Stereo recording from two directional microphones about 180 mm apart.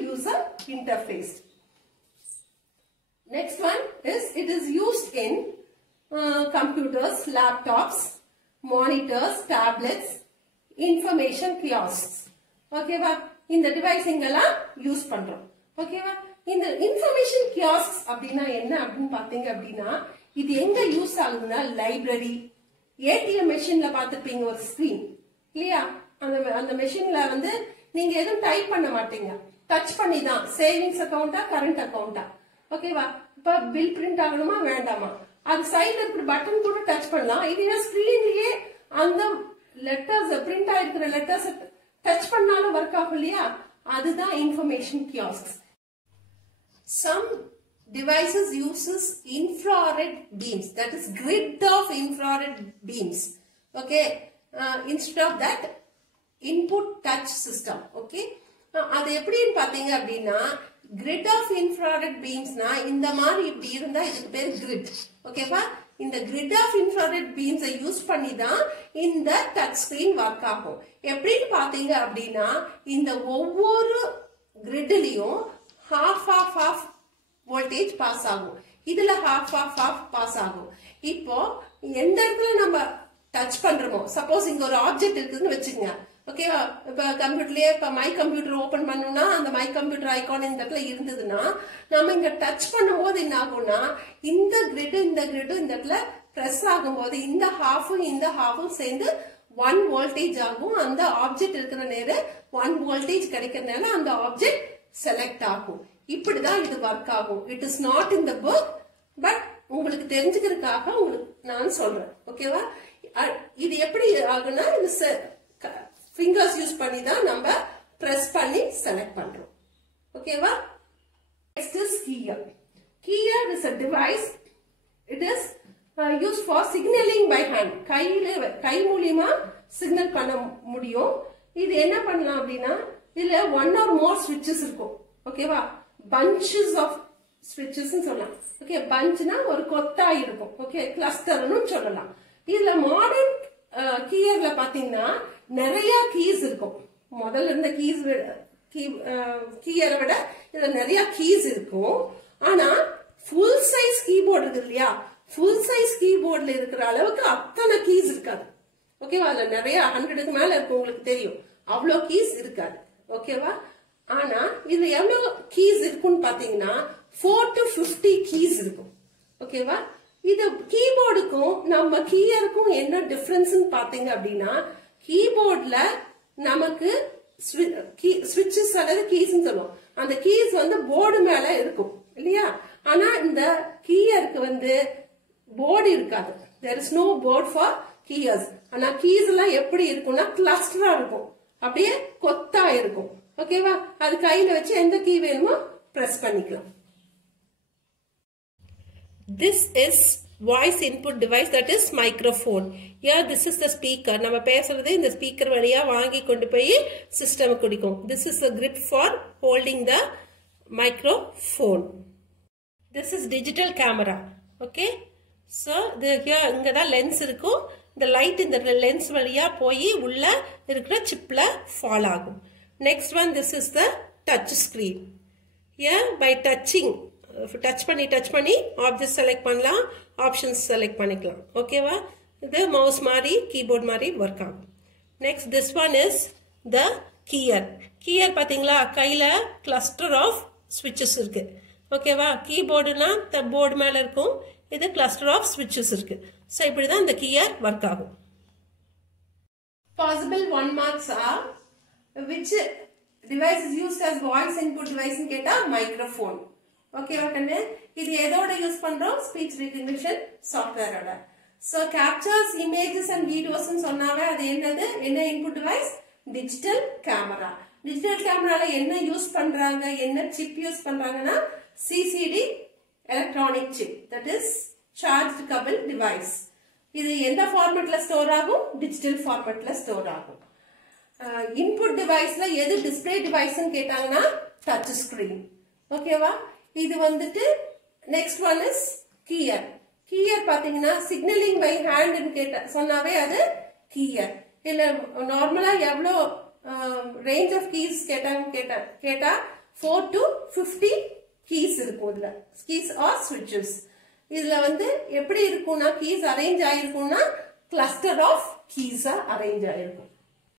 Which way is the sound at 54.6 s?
55° right (ahead or behind).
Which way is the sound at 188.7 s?
55° right (ahead or behind).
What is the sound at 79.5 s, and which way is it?
A woman's voice, 55° right (ahead or behind).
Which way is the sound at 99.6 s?
50° right (ahead or behind).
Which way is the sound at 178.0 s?
60° right (ahead or behind).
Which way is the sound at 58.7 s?
55° right (ahead or behind).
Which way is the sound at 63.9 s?
50° right (ahead or behind).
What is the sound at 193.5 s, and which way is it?
A woman's voice, 55° right (ahead or behind).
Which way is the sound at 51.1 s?
55° right (ahead or behind).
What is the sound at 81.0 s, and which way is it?
A woman's voice, 55° right (ahead or behind).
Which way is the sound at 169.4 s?
55° right (ahead or behind).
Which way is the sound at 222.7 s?
55° right (ahead or behind).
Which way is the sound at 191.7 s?
55° right (ahead or behind).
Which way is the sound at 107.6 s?
50° right (ahead or behind).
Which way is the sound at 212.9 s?
45° right (ahead or behind).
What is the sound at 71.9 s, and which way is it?
A woman's voice, 55° right (ahead or behind).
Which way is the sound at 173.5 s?
60° right (ahead or behind).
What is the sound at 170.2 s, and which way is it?
A woman's voice, 55° right (ahead or behind).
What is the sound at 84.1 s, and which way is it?
A woman's voice, 50° right (ahead or behind).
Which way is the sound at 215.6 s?
45° right (ahead or behind).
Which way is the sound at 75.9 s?
55° right (ahead or behind).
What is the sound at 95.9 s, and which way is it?
A woman's voice, 50° right (ahead or behind).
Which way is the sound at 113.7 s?
60° right (ahead or behind).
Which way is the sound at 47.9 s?
55° right (ahead or behind).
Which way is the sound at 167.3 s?
55° right (ahead or behind).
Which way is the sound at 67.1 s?
55° right (ahead or behind).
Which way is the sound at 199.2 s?
50° right (ahead or behind).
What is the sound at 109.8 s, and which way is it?
A woman's voice, 55° right (ahead or behind).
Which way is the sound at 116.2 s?
60° right (ahead or behind).